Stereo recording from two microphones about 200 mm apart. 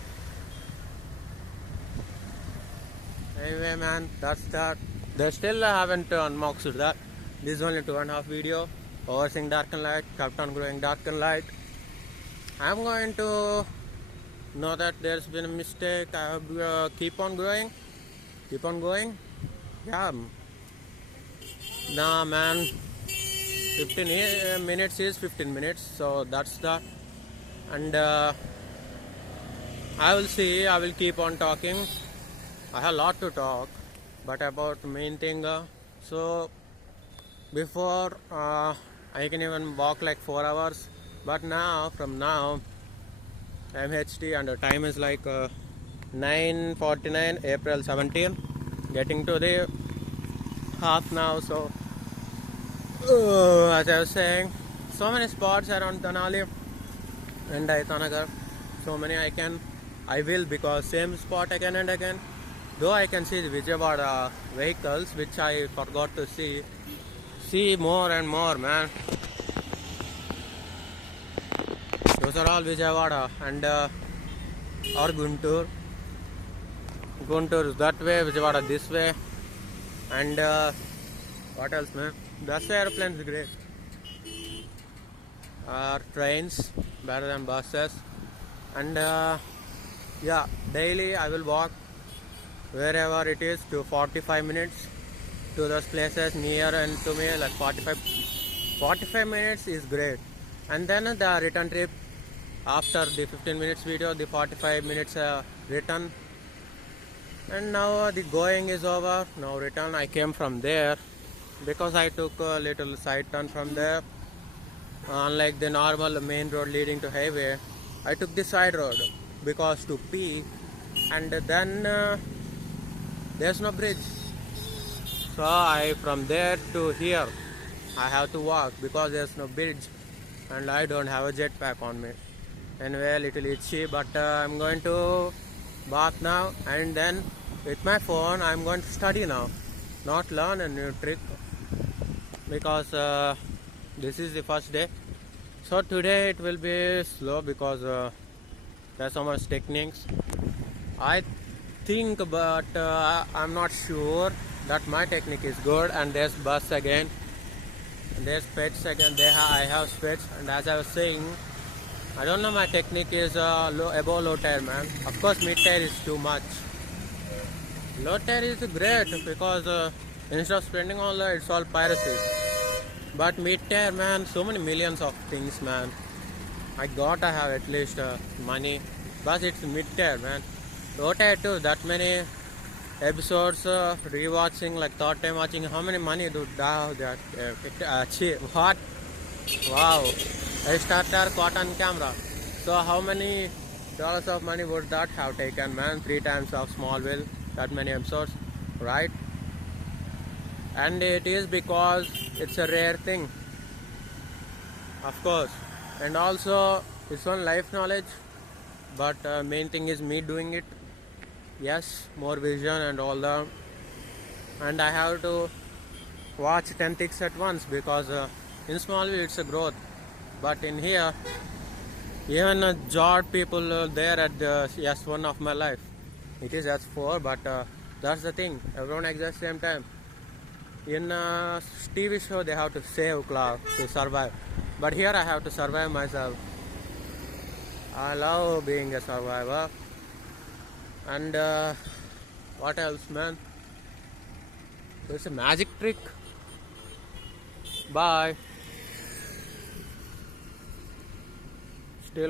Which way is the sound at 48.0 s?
35° left (ahead or behind).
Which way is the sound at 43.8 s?
20° left (ahead or behind).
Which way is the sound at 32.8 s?
25° left (ahead or behind).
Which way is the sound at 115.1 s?
20° left (ahead or behind).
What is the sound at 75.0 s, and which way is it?
Speech, 15° left (ahead or behind).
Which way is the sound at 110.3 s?
5° left (ahead or behind).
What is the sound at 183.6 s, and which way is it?
Speech, 20° left (ahead or behind).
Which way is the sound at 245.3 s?
45° left (ahead or behind).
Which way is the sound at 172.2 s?
50° right (ahead or behind).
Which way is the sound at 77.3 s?
Centre (ahead or behind).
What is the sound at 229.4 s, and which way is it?
Speech, 15° left (ahead or behind).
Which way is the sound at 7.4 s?
15° left (ahead or behind).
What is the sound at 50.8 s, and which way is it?
Speech, 5° left (ahead or behind).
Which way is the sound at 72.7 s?
25° left (ahead or behind).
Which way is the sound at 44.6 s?
50° left (ahead or behind).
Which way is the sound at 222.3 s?
25° left (ahead or behind).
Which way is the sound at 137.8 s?
15° left (ahead or behind).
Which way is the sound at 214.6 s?
20° left (ahead or behind).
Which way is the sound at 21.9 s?
20° left (ahead or behind).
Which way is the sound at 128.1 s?
20° left (ahead or behind).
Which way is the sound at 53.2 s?
30° left (ahead or behind).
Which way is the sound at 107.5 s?
15° left (ahead or behind).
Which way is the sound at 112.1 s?
20° left (ahead or behind).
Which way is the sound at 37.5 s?
20° left (ahead or behind).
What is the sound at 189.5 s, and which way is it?
Speech, 45° left (ahead or behind).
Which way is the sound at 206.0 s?
20° left (ahead or behind).